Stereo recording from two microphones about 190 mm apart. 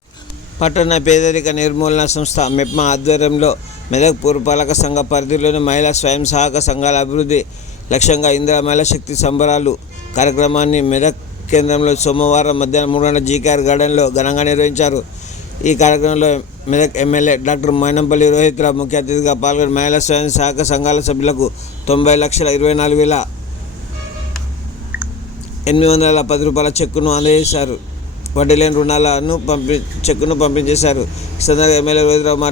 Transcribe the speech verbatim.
పట్టణ పేదరిక నిర్మూలన సంస్థ మెప్మా ఆధ్వర్యంలో మెదక్ పురపాలక సంఘ పరిధిలోని మహిళా స్వయం సహాయక సంఘాల అభివృద్ధి లక్ష్యంగా ఇందిరా మహిళా శక్తి సంబరాలు కార్యక్రమాన్ని మెదక్ కేంద్రంలో సోమవారం మధ్యాహ్నం మూడు గంటల జీకేఆర్ గార్డెన్లో ఘనంగా నిర్వహించారు. ఈ కార్యక్రమంలో మెదక్ ఎమ్మెల్యే డాక్టర్ మైనంపల్లి రోహిత్ రావు ముఖ్య అతిథిగా పాల్గొని మహిళా స్వయం సహాయక సంఘాల సభ్యులకు తొంభై లక్షల ఇరవై నాలుగు వేల ఎనిమిది వందల పది రూపాయల చెక్కును అందజేశారు. వడ్డీ లేని రుణాలను పంపి చెక్కును పంపించేశారు. ఈ సందర్భంగా ఎమ్మెల్యే రోహిత్ రావు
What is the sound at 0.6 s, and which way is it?
A man's voice, 35° left (ahead or behind).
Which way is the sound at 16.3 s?
40° left (ahead or behind).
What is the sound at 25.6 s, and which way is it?
A man's voice, 35° left (ahead or behind).